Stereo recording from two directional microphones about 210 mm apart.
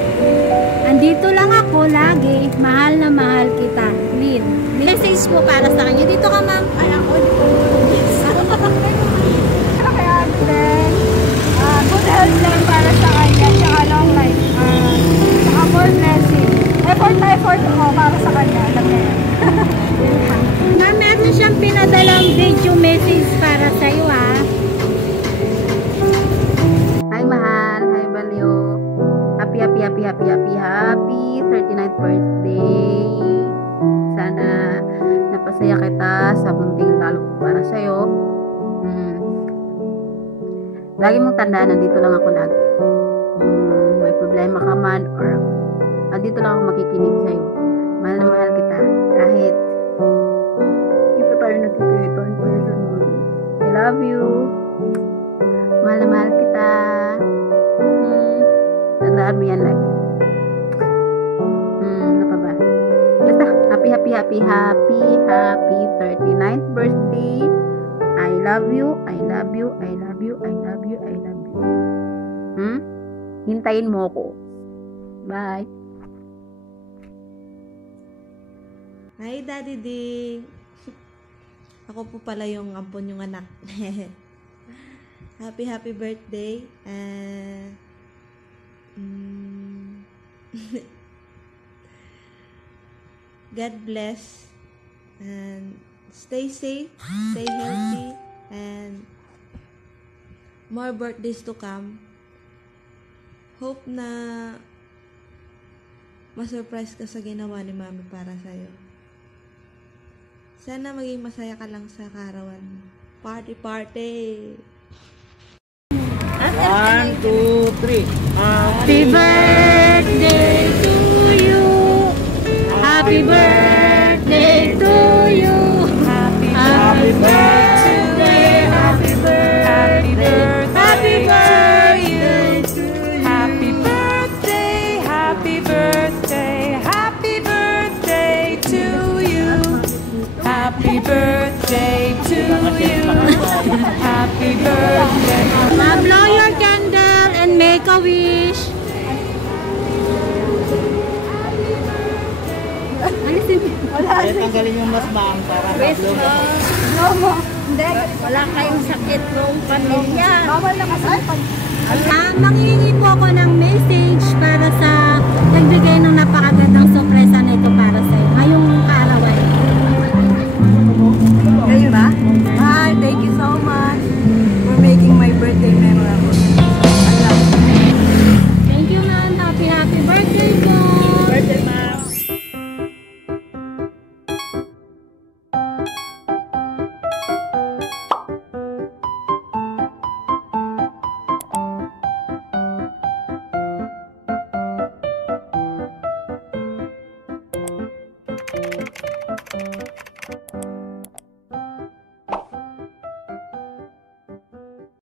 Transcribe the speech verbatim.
Andito lang ako lagi. Mahal na mahal kita. Lynn. Message po para sa kanya. Dito ka, ma'am. Ay, ako. Kaya, then, uh, good health lang para sa kanya. Tsaka long life. Uh, tsaka more blessing. Effort na effort ko para sa kanya. Alam niya yan. Ma'am, meron siyang pinadalang video message para sa iyo, ha? Hi, mahal. Hi, Balyo. Happy, happy, happy, happy, happy, happy thirty-ninth birthday. Sana napasaya kita sa munting lalo para sa'yo. Hmm. Lagi mong tandaan, nandito lang ako lagi. Kung may problema ka man or nandito lang ako makikinig sa'yo. Mahal na mahal kita. Kahit hindi pa tayo nagkikita in person. I love you. Mahal na mahal kita. Hmm. Tandaan mo yan lagi. Hmm, ano pa ba? Basta, happy, happy, happy, happy, happy thirty-ninth birthday. I love you, I love you, I love you, I love you, I love you. Hmm? Hintayin mo ko. Bye. Hi, Daddy Ding. Ako po pala yung ampon yung anak. Happy, happy birthday. Uh, mm, God bless. And stay safe, stay healthy, and more birthdays to come. Hope na ma-surprise ka sa ginawa ni Mami para sa'yo. Sana maging masaya ka lang sa karawan. Party, party! One, two, three. Happy birthday to you. Happy birthday to you. Happy, happy birthday. Happy birthday. Happy birthday to you. Happy birthday. Happy birthday. Happy birthday to you. Happy birthday to you. Happy birthday. Mom, blow your candle and make a wish. Kaya tanggalin yung mas ma'am para ma-blow mo. Blow mo. Hindi. Wala kayong sakit ng pamilya. Bawal na kasi. Uh, Mangingi po ako ng message para sa nagbigay ng napakagandang sorpresa nito para sa iyo. Ngayong kaarawan. Kayo ba? Hi, thank you so much for making my birthday memorable. Thank you, ma'am. Happy, happy birthday po. Birthday, ma'am.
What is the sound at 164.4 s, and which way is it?
Music, 55° right (ahead or behind).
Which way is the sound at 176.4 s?
Centre (ahead or behind).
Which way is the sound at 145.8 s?
60° right (ahead or behind).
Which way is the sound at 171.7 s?
10° left (ahead or behind).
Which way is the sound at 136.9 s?
Centre (ahead or behind).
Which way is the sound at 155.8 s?
40° right (ahead or behind).